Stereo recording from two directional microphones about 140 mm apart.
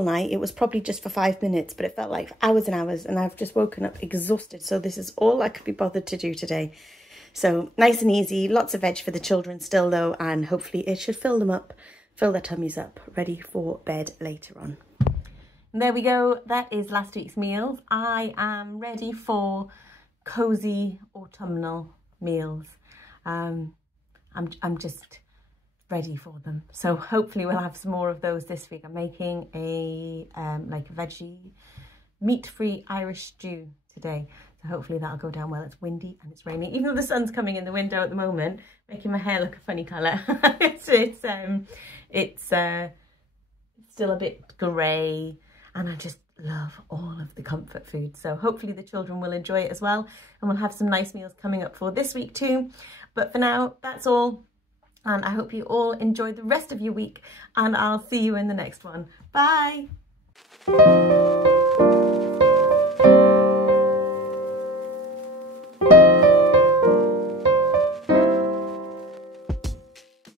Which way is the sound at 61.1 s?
Centre (ahead or behind).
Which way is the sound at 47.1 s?
20° right (ahead or behind).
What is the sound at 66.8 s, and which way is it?
Music, centre (ahead or behind).